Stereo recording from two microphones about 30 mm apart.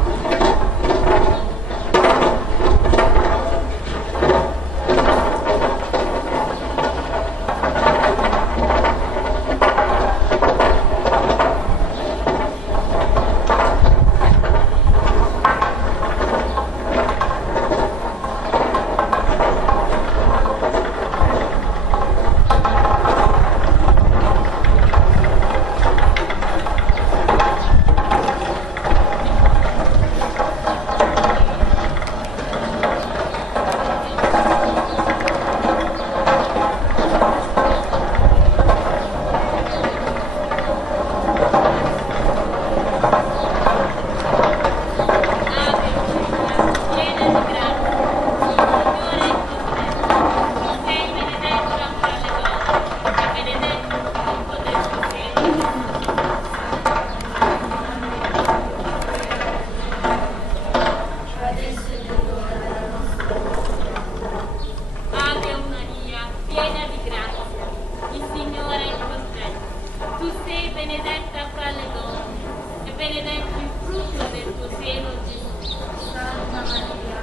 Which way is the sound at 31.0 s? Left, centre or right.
Centre.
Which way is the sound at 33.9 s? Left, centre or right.
Centre.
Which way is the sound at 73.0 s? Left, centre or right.
Centre.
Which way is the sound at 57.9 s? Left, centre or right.
Centre.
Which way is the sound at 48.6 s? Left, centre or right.
Centre.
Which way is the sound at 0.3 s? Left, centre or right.
Left.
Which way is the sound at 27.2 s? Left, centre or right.
Centre.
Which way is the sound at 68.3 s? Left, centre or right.
Centre.